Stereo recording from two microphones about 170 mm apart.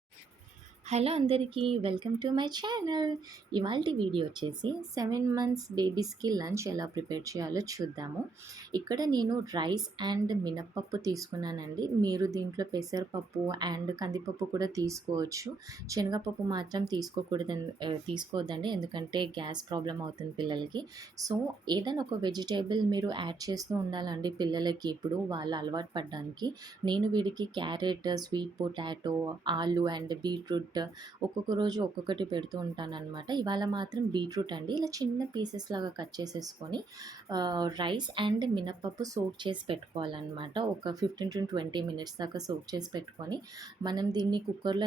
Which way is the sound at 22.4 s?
25° right (ahead or behind).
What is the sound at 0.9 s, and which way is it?
Speech, 35° right (ahead or behind).